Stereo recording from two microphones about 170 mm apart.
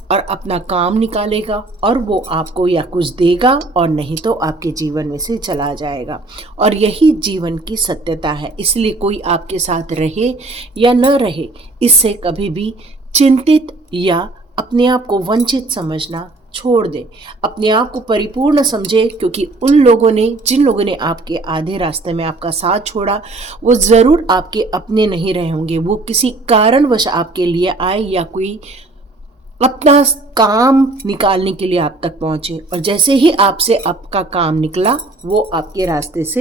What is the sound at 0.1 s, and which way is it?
Speech, 35° right (ahead or behind).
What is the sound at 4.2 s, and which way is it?
Speech, 25° right (ahead or behind).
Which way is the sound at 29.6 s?
40° right (ahead or behind).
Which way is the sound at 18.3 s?
25° right (ahead or behind).